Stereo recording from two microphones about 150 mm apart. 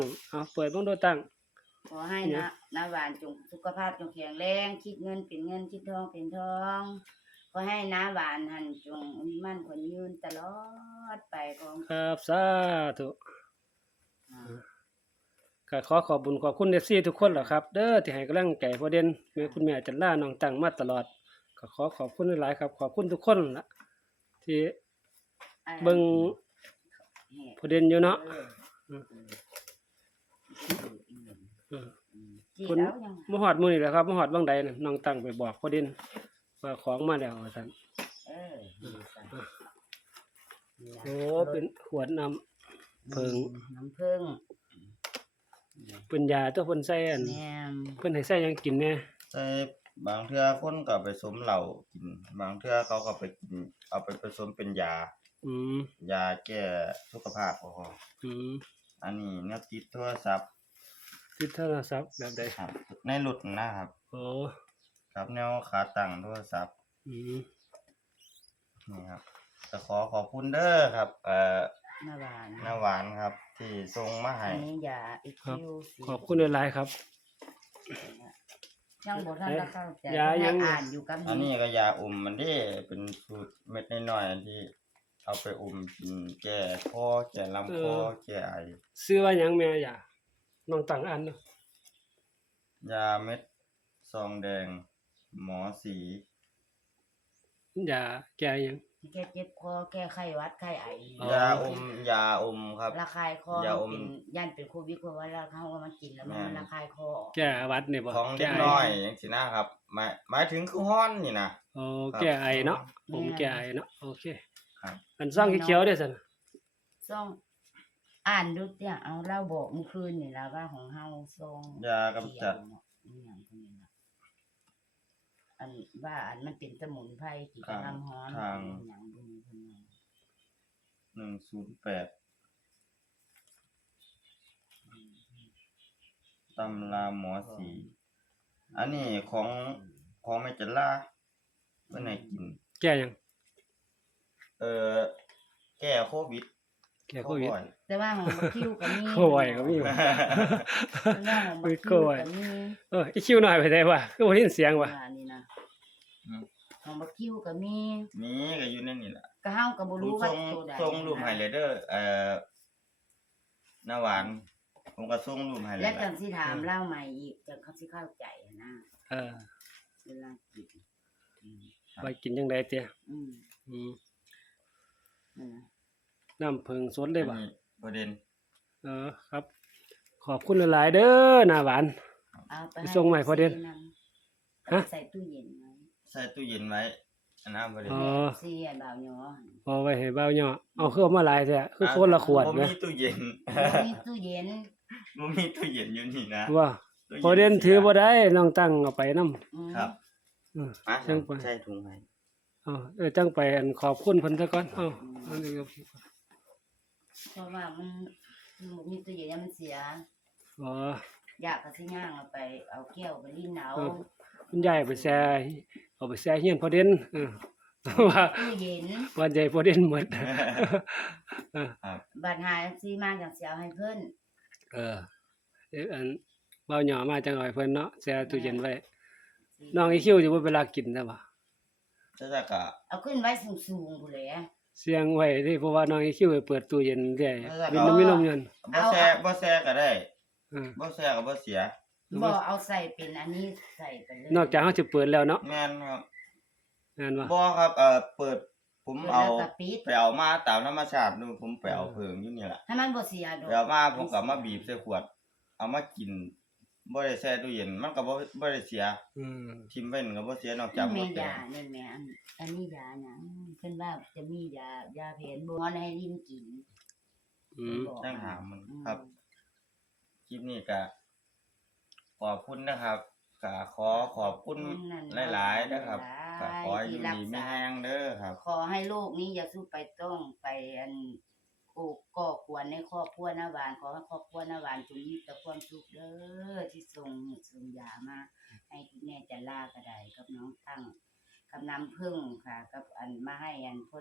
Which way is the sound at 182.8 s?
15° right (ahead or behind).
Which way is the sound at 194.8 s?
5° right (ahead or behind).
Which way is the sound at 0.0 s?
5° right (ahead or behind).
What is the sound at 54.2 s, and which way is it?
Speech, 20° right (ahead or behind).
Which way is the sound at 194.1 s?
10° left (ahead or behind).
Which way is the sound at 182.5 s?
5° left (ahead or behind).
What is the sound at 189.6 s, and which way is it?
Speech, 15° right (ahead or behind).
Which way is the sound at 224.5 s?
5° right (ahead or behind).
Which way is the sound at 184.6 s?
15° right (ahead or behind).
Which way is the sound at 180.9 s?
20° right (ahead or behind).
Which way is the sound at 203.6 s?
10° right (ahead or behind).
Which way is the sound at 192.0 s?
25° right (ahead or behind).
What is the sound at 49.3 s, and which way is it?
Speech, 35° right (ahead or behind).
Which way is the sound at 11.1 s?
5° left (ahead or behind).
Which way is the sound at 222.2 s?
10° left (ahead or behind).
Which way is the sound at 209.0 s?
20° left (ahead or behind).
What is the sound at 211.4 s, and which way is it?
A woman's voice, 10° left (ahead or behind).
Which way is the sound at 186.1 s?
15° right (ahead or behind).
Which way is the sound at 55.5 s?
5° right (ahead or behind).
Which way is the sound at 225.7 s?
5° right (ahead or behind).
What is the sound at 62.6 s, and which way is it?
Speech, 5° right (ahead or behind).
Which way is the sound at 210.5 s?
10° right (ahead or behind).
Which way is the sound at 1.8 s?
10° left (ahead or behind).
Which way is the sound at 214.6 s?
5° right (ahead or behind).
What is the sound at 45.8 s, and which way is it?
Speech, 5° right (ahead or behind).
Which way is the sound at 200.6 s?
20° right (ahead or behind).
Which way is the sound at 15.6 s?
5° right (ahead or behind).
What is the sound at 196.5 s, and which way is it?
A man's voice, 15° right (ahead or behind).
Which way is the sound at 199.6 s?
5° right (ahead or behind).